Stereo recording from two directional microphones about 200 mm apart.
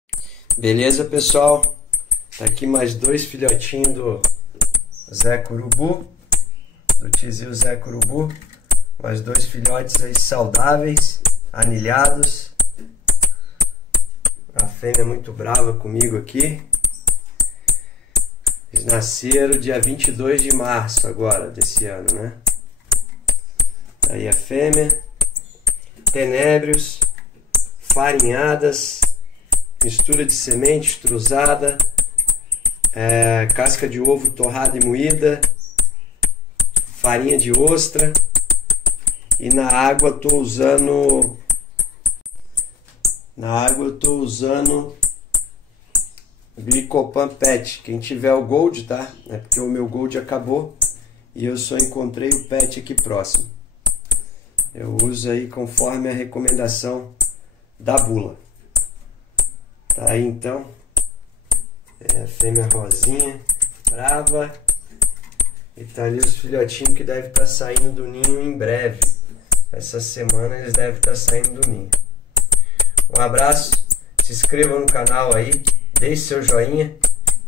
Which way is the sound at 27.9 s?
Centre (ahead or behind).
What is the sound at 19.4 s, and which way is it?
Speech, centre (ahead or behind).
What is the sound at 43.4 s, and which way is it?
Speech, 20° left (ahead or behind).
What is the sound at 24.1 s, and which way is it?
Speech, centre (ahead or behind).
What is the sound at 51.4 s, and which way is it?
Speech, 15° left (ahead or behind).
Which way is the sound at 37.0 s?
5° left (ahead or behind).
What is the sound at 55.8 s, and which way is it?
Speech, 10° left (ahead or behind).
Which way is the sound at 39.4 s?
Centre (ahead or behind).